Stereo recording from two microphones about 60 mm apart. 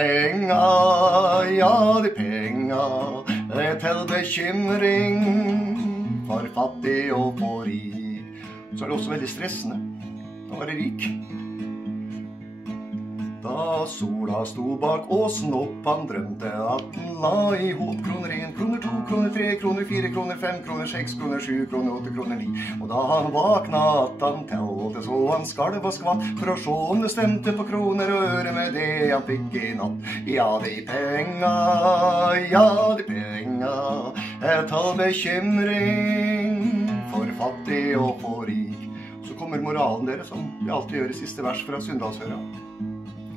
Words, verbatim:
Pengar, ja de pengar er til bekymring for fattig og for rik. Så er det også veldig stressende å være rik. Da sola sto bak åsen opp, han drømte at den la i hop kroner en, kroner to, kroner tre, kroner fire, kroner fem, kroner seks, kroner sju, kroner åtte, kroner ni. Og da han vakna at han telte, så han skalv og skvatt for å se om det stemte på kroner og øre med det han fikk i natt. Ja, de pengar, ja, de pengar er til bekymring for fattig og for rik. Så kommer moralen deres, som vi alltid gjør i siste vers fra Sunndalsøra.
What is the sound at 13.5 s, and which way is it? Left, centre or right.
Speech, left.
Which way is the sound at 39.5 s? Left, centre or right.
Left.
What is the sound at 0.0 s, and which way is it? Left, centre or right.
Mantra, left.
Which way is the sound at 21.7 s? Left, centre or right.
Left.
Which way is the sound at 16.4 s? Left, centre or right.
Left.